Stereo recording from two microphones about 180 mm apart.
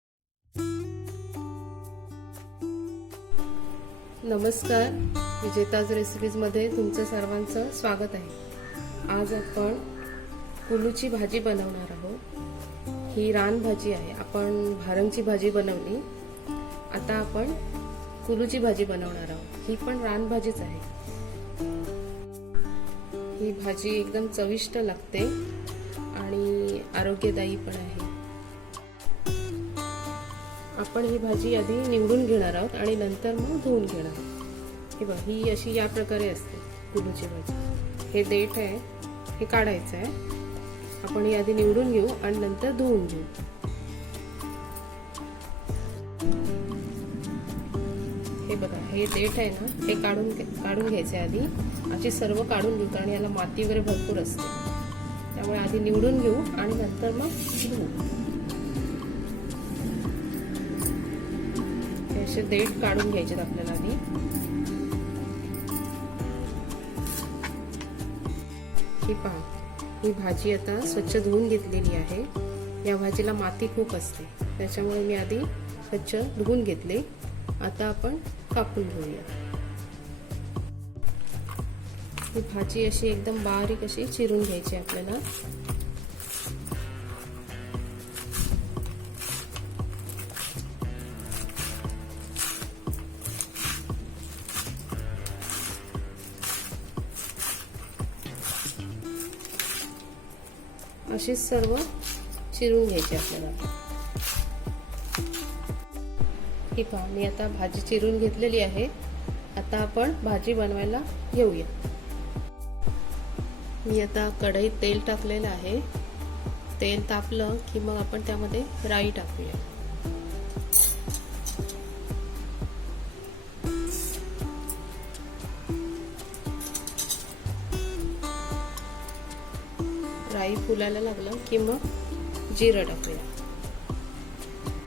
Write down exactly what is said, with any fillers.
नमस्कार, विजेताज रेसिपीजमध्ये तुमचं सर्वांचं स्वागत आहे। आज आपण कुलूची भाजी बनवणार आहोत। ही रान भाजी आहे। आपण भारंगची भाजी बनवली, आता आपण कुलूची भाजी बनवणार आहोत। ही पण रान भाजीच आहे। ही भाजी एकदम चविष्ट लागते आणि आरोग्यदायी पण आहे। आपण ही भाजी आधी निवडून घेणार आहोत आणि नंतर मग धुवून घेणार आहोत। ही बघ, ही अशी या प्रकारे असते कुलूची भाजी। हे देठ आहे, हे काढायचं आहे। आपण ही आधी निवडून घेऊ आणि नंतर धुवून घेऊ। हे बघा, हे देठ आहे ना, हे काढून काढून घ्यायचे आधी। अशी सर्व काढून घेऊ, कारण याला माती वगैरे भरपूर असते। त्यामुळे आधी निवडून घेऊ आणि नंतर मग धुवू। असे देठ काढून घ्यायचे आपल्याला आधी। ही पहा, ही भाजी आता स्वच्छ धुवून घेतलेली आहे। या भाजीला माती खूप असते, त्याच्यामुळे मी आधी स्वच्छ धुवून घेतले। आता आपण कापून घेऊया। ही भाजी अशी एकदम बारीक अशी चिरून घ्यायची आपल्याला। अशी सर्व चिरून घ्यायची आपल्याला। ही पहा, मी आता भाजी चिरून घेतलेली आहे। आता आपण भाजी बनवायला घेऊया। मी आता कढईत तेल टाकलेलं आहे। तेल तापलं की मग आपण त्यामध्ये राई टाकूया। राई फुलायला लागलं की मग जिरं टाकूया।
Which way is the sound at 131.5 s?
35° left (ahead or behind).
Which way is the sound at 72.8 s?
50° right (ahead or behind).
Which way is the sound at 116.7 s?
40° left (ahead or behind).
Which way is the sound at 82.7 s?
60° right (ahead or behind).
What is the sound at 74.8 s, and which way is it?
Speech, 55° right (ahead or behind).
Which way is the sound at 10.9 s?
60° right (ahead or behind).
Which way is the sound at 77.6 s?
50° right (ahead or behind).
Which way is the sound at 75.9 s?
45° right (ahead or behind).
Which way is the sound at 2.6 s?
Centre (ahead or behind).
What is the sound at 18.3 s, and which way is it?
A woman's voice, 55° right (ahead or behind).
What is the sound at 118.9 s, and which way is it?
Speech, 35° left (ahead or behind).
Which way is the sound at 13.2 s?
55° right (ahead or behind).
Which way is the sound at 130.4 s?
35° left (ahead or behind).